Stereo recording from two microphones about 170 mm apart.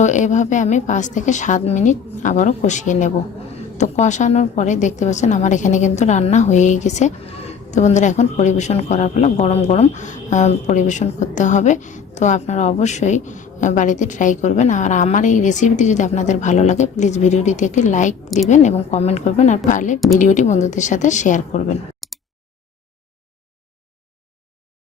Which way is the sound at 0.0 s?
45° left (ahead or behind).